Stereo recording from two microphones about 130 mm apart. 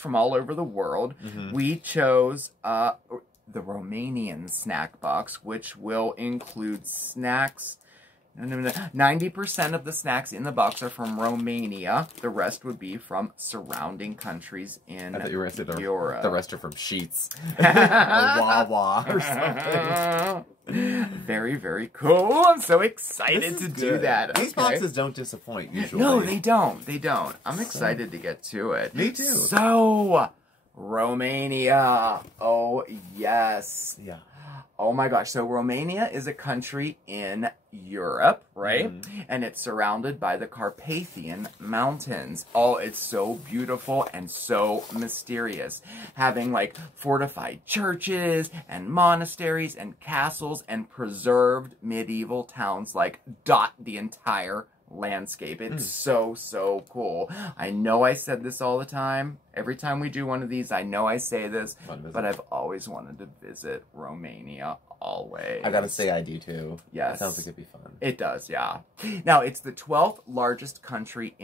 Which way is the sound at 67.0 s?
15° right (ahead or behind).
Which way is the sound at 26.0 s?
15° right (ahead or behind).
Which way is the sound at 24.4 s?
40° left (ahead or behind).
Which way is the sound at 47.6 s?
15° right (ahead or behind).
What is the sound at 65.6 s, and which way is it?
Speech, 35° left (ahead or behind).